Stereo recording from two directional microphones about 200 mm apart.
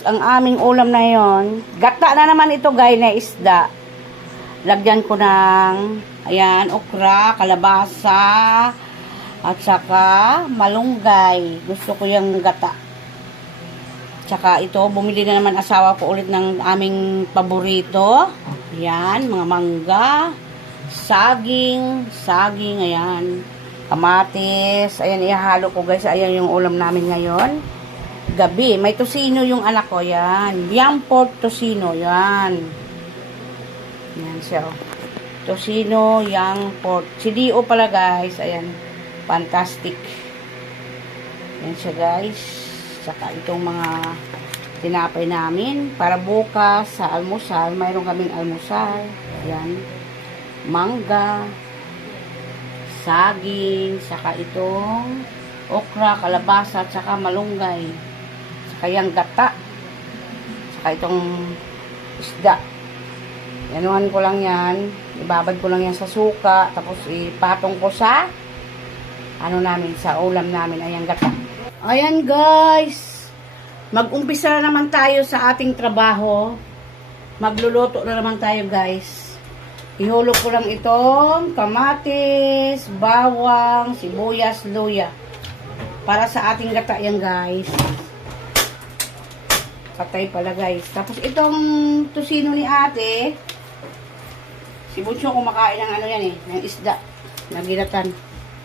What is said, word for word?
Ang aming ulam na yon, gata na naman ito guys na isda. Lagyan ko ng, ayan, okra, kalabasa, at saka malunggay. Gusto ko yung gata. Tsaka ito, bumili na naman asawa ko ulit ng aming paborito. Ayan, mga mangga, saging, saging, ayan, kamatis. Ayan, ihalo ko guys. Ayan yung ulam namin ngayon. Gabi. May tosino yung anak ko. Yan. Yang pork tosino. Yan. Yan siya. Tosino, yang pork. C D O pala guys. Ayan. Fantastic. Yan siya guys. Saka itong mga tinapay namin. Para bukas sa almusal. Mayroon kaming almusal. Ayan. Mangga. Saging. Saka itong okra, kalabasa, at saka malunggay. Kayang gata. Saka itong isda. Yanuhan ko lang yan. Ibabad ko lang yan sa suka. Tapos ipatong ko sa ano namin, sa ulam namin. Ayan gata. Ayan guys. Mag-umpisa na naman tayo sa ating trabaho. Magluluto na naman tayo guys. Ihulog ko lang itong kamatis, bawang, sibuyas, luya. Para sa ating gata yan guys. Patay pala guys. Tapos itong tosino ni ate, si Bunso kumakain ng ano yan eh, ng isda, ng ginatan.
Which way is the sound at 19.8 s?
30° right (ahead or behind).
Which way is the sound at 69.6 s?
15° right (ahead or behind).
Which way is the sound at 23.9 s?
20° right (ahead or behind).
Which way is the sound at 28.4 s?
20° right (ahead or behind).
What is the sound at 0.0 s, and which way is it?
A woman's voice, 20° right (ahead or behind).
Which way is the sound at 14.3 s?
25° right (ahead or behind).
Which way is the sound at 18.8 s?
35° right (ahead or behind).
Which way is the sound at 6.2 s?
25° right (ahead or behind).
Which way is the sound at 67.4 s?
15° right (ahead or behind).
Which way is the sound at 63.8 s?
15° right (ahead or behind).